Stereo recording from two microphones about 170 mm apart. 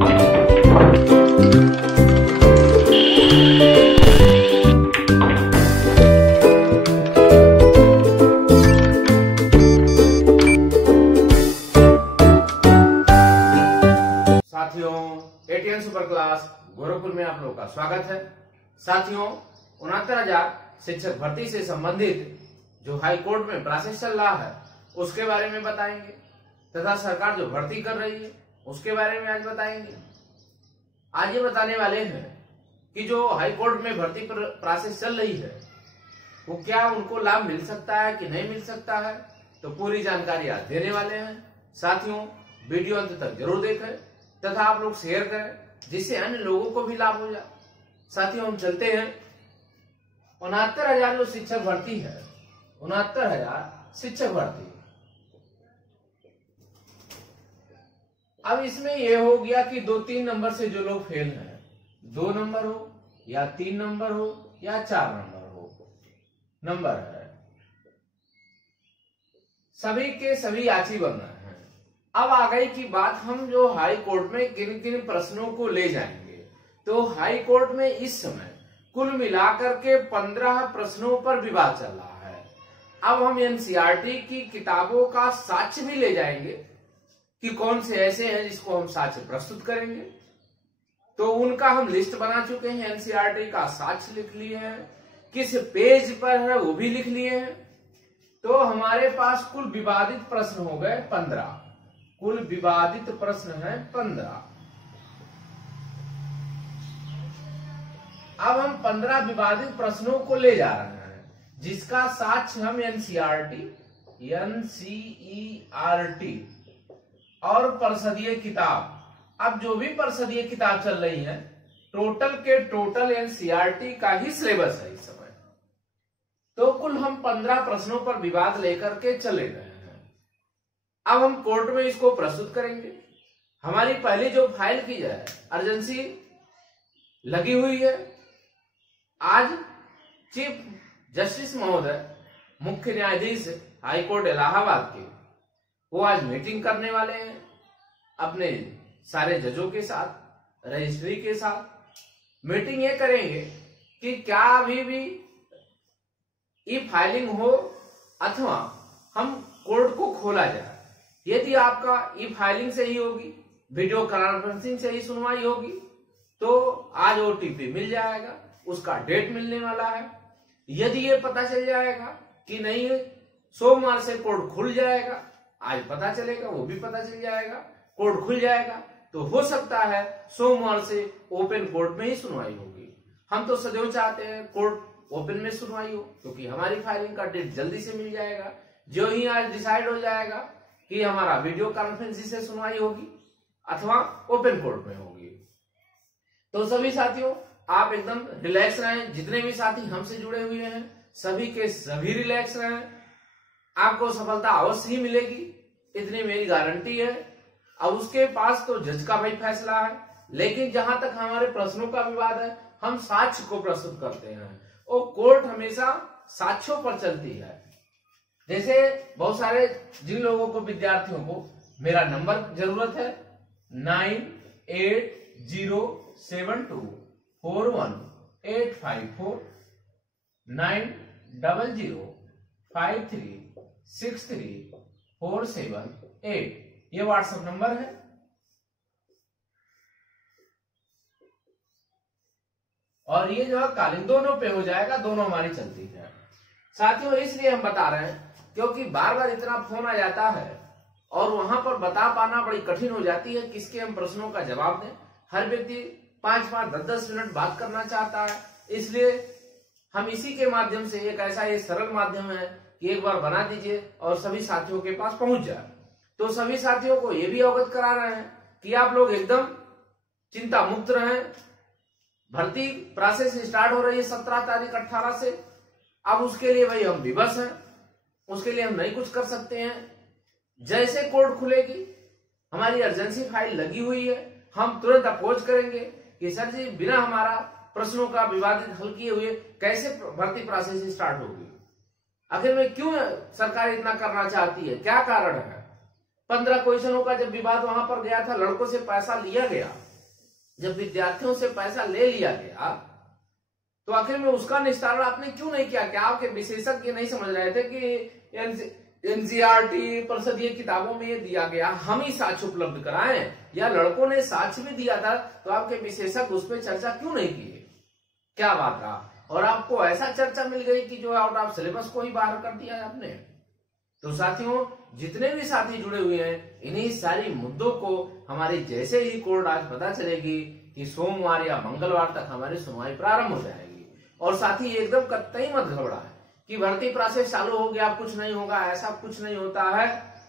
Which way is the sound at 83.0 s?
15° right (ahead or behind).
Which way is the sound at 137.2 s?
10° right (ahead or behind).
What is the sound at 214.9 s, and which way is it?
Speech, 10° right (ahead or behind).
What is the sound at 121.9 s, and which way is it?
A man's voice, centre (ahead or behind).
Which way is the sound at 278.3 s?
10° right (ahead or behind).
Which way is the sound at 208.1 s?
10° right (ahead or behind).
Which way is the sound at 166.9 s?
10° right (ahead or behind).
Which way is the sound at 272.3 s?
10° right (ahead or behind).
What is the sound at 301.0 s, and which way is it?
A man's voice, 10° right (ahead or behind).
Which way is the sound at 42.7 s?
15° right (ahead or behind).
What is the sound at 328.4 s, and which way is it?
Speech, 10° right (ahead or behind).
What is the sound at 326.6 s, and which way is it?
Speech, 15° right (ahead or behind).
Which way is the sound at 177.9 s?
10° right (ahead or behind).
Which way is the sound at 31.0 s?
15° right (ahead or behind).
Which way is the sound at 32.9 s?
15° right (ahead or behind).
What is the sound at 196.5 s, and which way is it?
A man's voice, 15° right (ahead or behind).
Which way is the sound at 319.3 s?
10° right (ahead or behind).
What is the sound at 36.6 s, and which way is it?
A man's voice, 15° right (ahead or behind).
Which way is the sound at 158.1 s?
15° right (ahead or behind).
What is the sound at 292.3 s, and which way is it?
A man's voice, 10° right (ahead or behind).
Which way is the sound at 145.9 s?
10° right (ahead or behind).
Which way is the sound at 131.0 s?
10° right (ahead or behind).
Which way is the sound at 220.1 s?
5° right (ahead or behind).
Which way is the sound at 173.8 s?
15° right (ahead or behind).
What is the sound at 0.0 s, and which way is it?
Music, centre (ahead or behind).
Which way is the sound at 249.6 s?
15° right (ahead or behind).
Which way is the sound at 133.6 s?
10° right (ahead or behind).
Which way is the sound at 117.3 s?
Centre (ahead or behind).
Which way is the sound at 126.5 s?
10° right (ahead or behind).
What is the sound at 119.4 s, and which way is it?
A man's voice, centre (ahead or behind).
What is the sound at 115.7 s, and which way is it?
A man's voice, 5° right (ahead or behind).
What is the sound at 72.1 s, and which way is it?
A woman's voice, 15° right (ahead or behind).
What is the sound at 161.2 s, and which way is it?
A man's voice, 15° right (ahead or behind).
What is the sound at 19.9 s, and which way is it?
Speech, 15° right (ahead or behind).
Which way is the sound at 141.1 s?
10° right (ahead or behind).